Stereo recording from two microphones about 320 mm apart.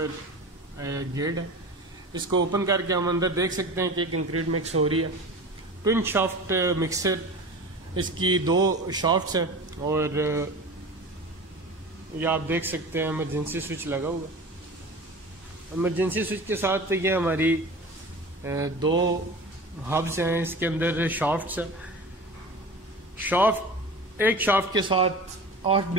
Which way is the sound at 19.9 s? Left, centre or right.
Centre.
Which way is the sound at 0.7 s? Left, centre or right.
Centre.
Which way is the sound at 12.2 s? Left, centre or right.
Centre.